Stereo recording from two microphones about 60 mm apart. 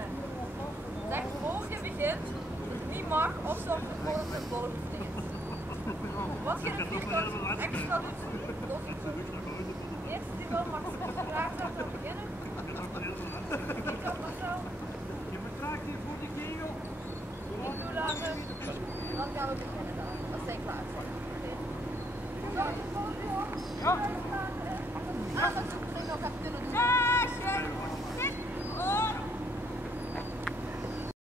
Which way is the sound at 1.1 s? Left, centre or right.
Right.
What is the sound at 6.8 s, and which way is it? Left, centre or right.
Speech, left.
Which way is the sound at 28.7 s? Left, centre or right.
Left.